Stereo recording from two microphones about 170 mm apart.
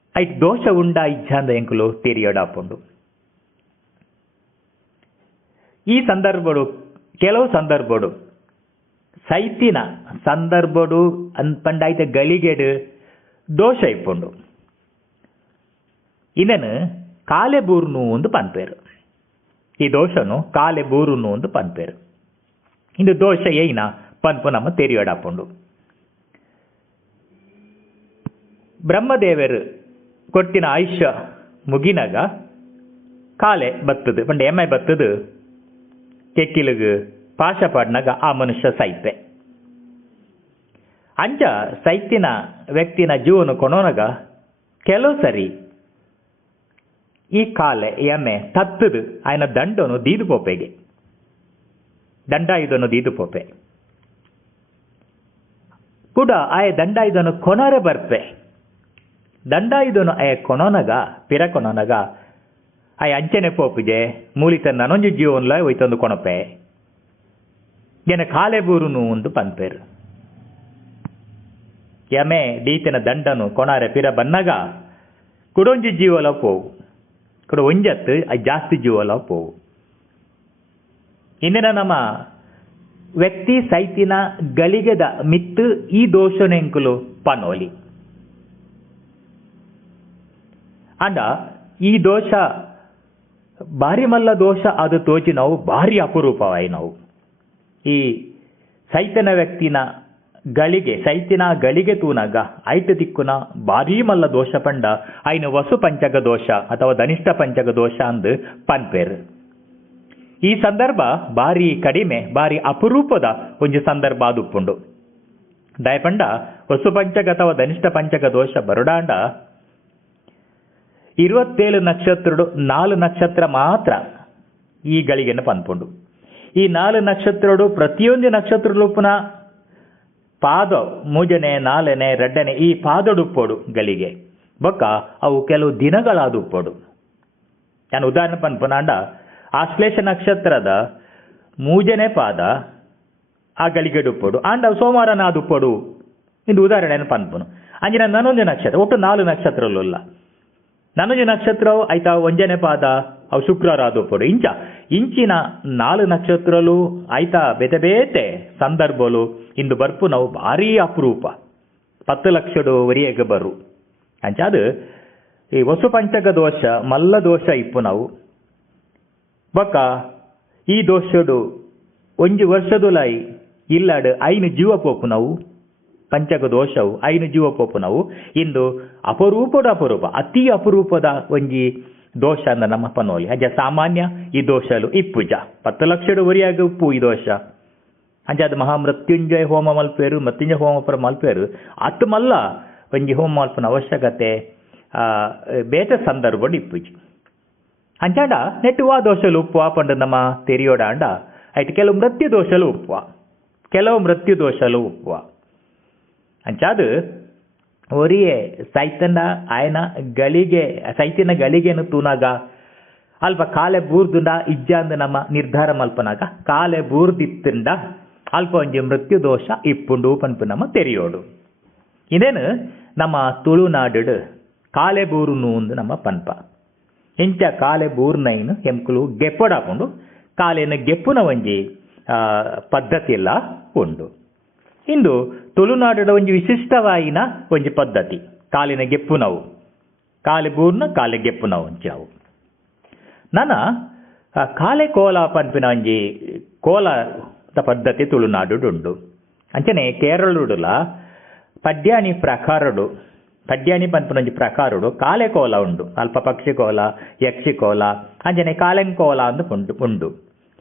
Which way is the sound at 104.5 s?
15° left (ahead or behind).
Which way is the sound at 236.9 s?
5° left (ahead or behind).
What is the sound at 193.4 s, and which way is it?
Speech, 15° left (ahead or behind).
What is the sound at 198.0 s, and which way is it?
A man's voice, 15° left (ahead or behind).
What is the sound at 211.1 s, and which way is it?
Speech, 15° left (ahead or behind).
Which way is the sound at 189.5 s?
10° left (ahead or behind).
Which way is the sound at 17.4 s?
Centre (ahead or behind).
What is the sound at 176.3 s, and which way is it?
A man's voice, 15° left (ahead or behind).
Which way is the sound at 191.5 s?
Centre (ahead or behind).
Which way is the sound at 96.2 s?
15° left (ahead or behind).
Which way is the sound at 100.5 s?
15° left (ahead or behind).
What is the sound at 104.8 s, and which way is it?
A man's voice, centre (ahead or behind).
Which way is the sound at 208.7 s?
15° left (ahead or behind).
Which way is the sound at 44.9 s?
10° left (ahead or behind).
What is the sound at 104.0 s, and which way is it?
A man's voice, centre (ahead or behind).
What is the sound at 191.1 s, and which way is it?
Speech, 15° left (ahead or behind).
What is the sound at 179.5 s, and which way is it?
A man's voice, 15° left (ahead or behind).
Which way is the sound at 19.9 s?
10° left (ahead or behind).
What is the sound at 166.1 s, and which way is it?
A man's voice, 20° left (ahead or behind).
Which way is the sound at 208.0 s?
15° left (ahead or behind).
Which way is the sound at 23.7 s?
Centre (ahead or behind).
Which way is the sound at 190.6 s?
Centre (ahead or behind).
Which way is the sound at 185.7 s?
15° left (ahead or behind).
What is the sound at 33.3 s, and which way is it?
A man's voice, centre (ahead or behind).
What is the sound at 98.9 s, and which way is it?
A man's voice, 15° left (ahead or behind).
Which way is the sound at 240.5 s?
Centre (ahead or behind).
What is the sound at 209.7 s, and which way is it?
A man's voice, centre (ahead or behind).